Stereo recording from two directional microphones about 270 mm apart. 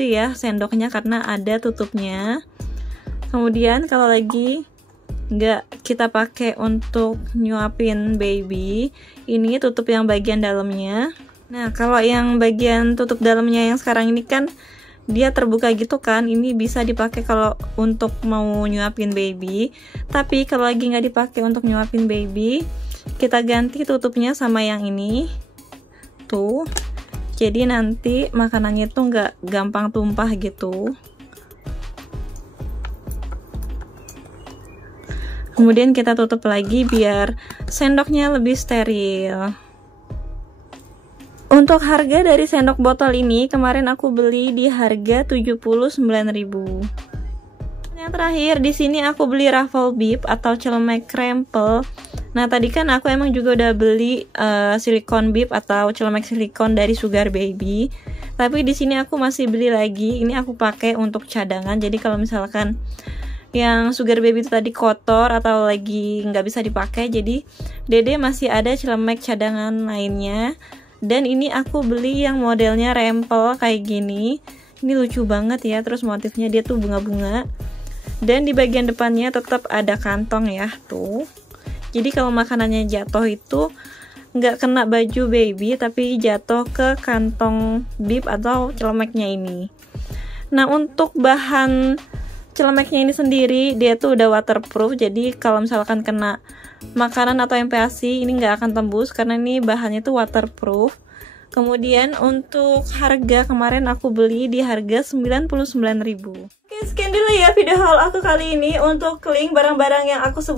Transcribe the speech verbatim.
ya sendoknya karena ada tutupnya. Kemudian kalau lagi nggak kita pakai untuk nyuapin baby, ini tutup yang bagian dalamnya. Nah kalau yang bagian tutup dalamnya yang sekarang ini kan dia terbuka gitu kan, ini bisa dipakai kalau untuk mau nyuapin baby. Tapi kalau lagi nggak dipakai untuk nyuapin baby, kita ganti tutupnya sama yang ini tuh, jadi nanti makanannya tuh nggak gampang tumpah gitu. Kemudian kita tutup lagi biar sendoknya lebih steril. Untuk harga dari sendok botol ini kemarin aku beli di harga tujuh puluh sembilan ribu. Yang terakhir di sini aku beli ruffle bib atau celemek krempel. Nah tadi kan aku emang juga udah beli uh, silikon bib atau celemek silikon dari Sugar Baby. Tapi di sini aku masih beli lagi. Ini aku pakai untuk cadangan. Jadi kalau misalkan yang Sugar Baby itu tadi kotor atau lagi nggak bisa dipakai, jadi Dede masih ada celemek cadangan lainnya. Dan ini aku beli yang modelnya rempel kayak gini. Ini lucu banget ya. Terus motifnya dia tuh bunga-bunga. Dan di bagian depannya tetap ada kantong ya tuh. Jadi kalau makanannya jatuh itu nggak kena baju baby, tapi jatuh ke kantong bib atau celemeknya ini. Nah untuk bahan celemeknya ini sendiri, dia tuh udah waterproof. Jadi kalau misalkan kena makanan atau M P A S I, ini nggak akan tembus karena ini bahannya tuh waterproof. Kemudian untuk harga kemarin aku beli di harga sembilan puluh sembilan ribu. Oke, sekian dulu ya video haul aku kali ini. Untuk link barang-barang yang aku sebut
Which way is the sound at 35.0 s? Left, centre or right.
Centre.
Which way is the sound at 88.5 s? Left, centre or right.
Centre.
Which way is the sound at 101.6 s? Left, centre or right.
Right.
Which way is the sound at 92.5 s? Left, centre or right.
Centre.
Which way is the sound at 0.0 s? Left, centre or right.
Centre.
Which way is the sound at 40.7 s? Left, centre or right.
Centre.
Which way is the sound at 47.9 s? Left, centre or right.
Centre.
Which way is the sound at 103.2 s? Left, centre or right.
Centre.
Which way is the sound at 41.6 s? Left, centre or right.
Centre.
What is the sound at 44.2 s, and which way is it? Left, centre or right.
A woman's voice, centre.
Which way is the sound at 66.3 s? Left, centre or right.
Centre.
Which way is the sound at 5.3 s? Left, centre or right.
Centre.